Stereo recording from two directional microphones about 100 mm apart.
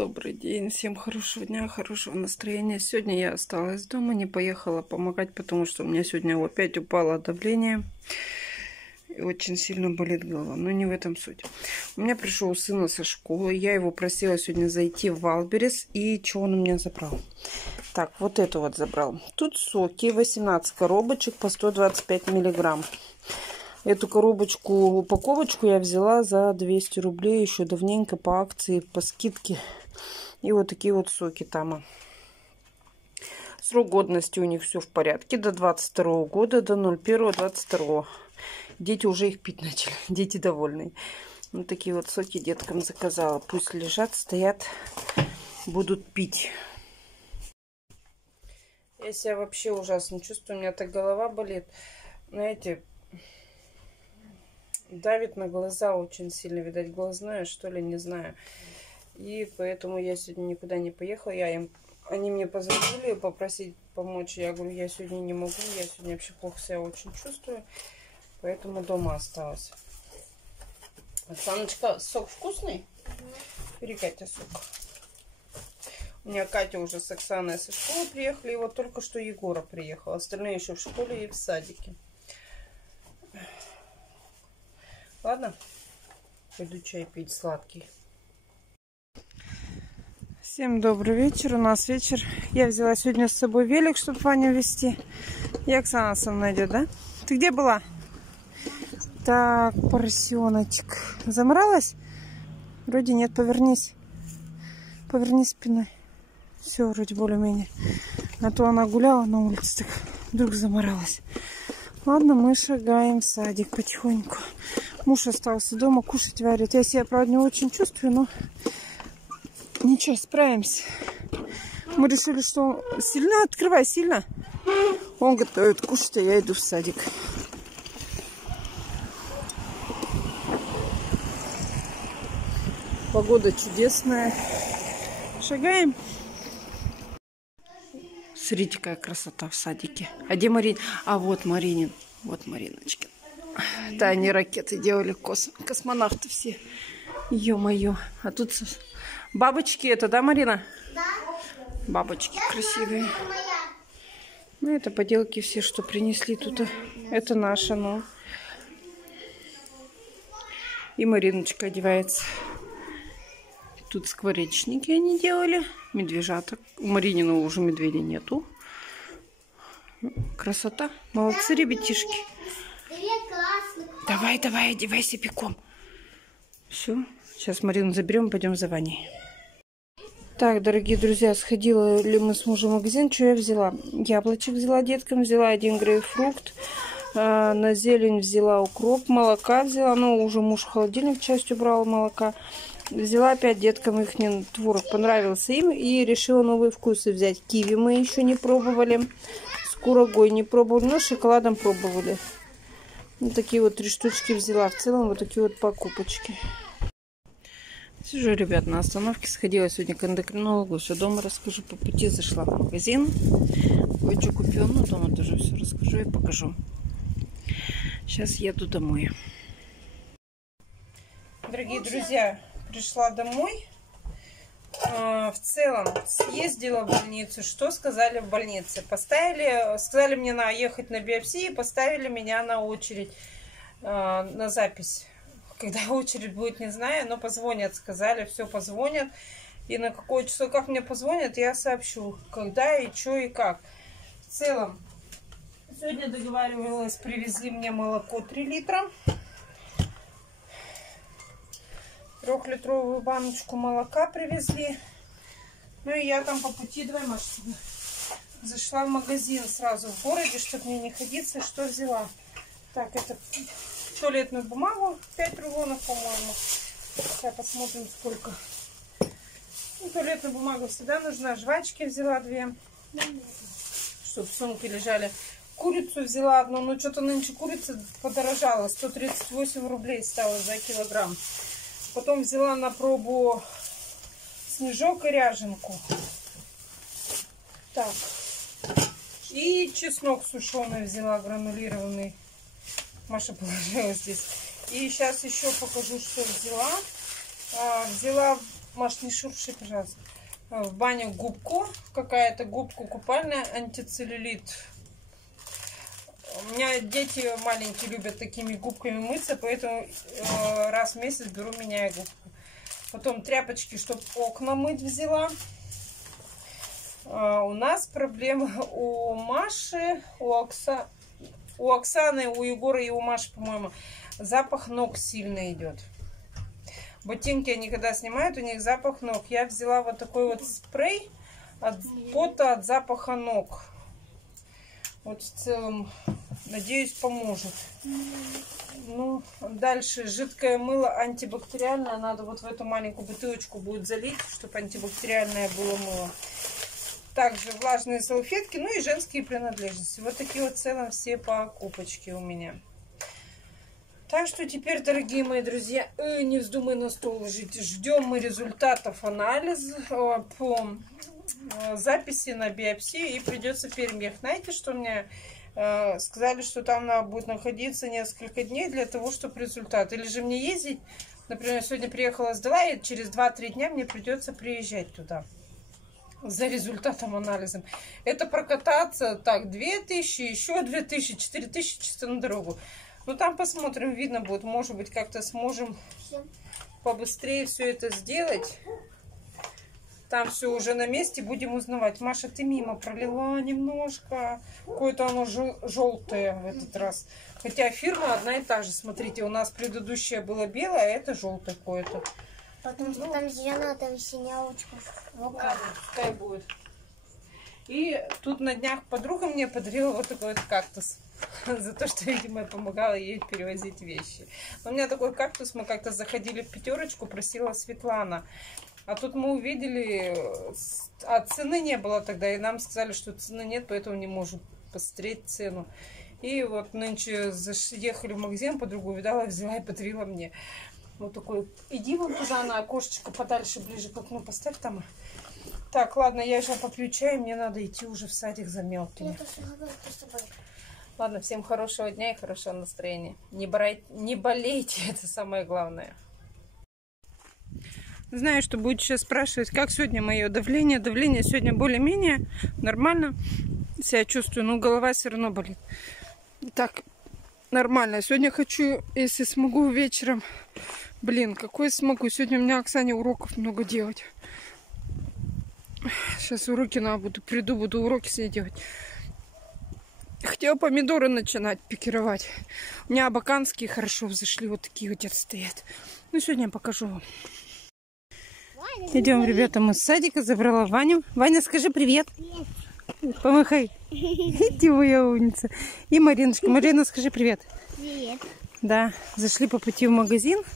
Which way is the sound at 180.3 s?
25° right (ahead or behind).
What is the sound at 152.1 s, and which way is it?
Speech, 20° right (ahead or behind).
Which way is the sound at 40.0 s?
25° right (ahead or behind).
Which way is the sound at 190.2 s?
30° right (ahead or behind).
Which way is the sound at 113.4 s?
25° right (ahead or behind).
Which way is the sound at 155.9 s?
20° right (ahead or behind).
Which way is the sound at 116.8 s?
50° right (ahead or behind).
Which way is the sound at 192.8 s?
20° right (ahead or behind).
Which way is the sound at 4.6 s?
15° right (ahead or behind).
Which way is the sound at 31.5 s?
20° right (ahead or behind).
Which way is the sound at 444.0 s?
10° left (ahead or behind).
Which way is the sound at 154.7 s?
35° right (ahead or behind).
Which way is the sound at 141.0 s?
5° right (ahead or behind).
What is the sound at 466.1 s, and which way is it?
Speech, 35° left (ahead or behind).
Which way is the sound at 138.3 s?
25° right (ahead or behind).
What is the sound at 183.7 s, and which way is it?
Speech, 25° right (ahead or behind).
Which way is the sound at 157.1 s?
15° right (ahead or behind).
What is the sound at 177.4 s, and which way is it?
Speech, 20° right (ahead or behind).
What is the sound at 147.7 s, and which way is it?
Speech, 30° right (ahead or behind).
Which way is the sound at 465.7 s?
15° left (ahead or behind).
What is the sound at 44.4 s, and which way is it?
Speech, 25° right (ahead or behind).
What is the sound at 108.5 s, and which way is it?
Speech, 45° right (ahead or behind).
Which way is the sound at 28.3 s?
50° right (ahead or behind).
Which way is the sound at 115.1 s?
30° right (ahead or behind).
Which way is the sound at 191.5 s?
Centre (ahead or behind).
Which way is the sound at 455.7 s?
25° left (ahead or behind).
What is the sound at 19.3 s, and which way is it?
Speech, 60° right (ahead or behind).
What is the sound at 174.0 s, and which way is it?
Speech, 15° right (ahead or behind).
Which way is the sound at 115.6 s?
50° right (ahead or behind).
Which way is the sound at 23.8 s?
40° right (ahead or behind).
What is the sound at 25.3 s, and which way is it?
Speech, 60° right (ahead or behind).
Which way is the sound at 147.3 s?
40° right (ahead or behind).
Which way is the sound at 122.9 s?
20° right (ahead or behind).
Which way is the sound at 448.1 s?
25° left (ahead or behind).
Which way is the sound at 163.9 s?
35° right (ahead or behind).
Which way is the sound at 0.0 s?
10° right (ahead or behind).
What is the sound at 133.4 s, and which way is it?
Speech, 35° right (ahead or behind).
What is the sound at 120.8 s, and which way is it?
Speech, 45° right (ahead or behind).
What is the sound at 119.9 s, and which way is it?
Speech, 80° right.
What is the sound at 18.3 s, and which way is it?
Speech, 45° right (ahead or behind).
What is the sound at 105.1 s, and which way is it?
A woman's voice, 35° right (ahead or behind).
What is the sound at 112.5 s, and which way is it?
Speech, 45° right (ahead or behind).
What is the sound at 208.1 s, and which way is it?
Speech, 15° right (ahead or behind).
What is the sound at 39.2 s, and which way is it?
Speech, 55° right (ahead or behind).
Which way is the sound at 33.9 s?
25° right (ahead or behind).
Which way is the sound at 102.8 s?
35° right (ahead or behind).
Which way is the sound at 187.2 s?
15° right (ahead or behind).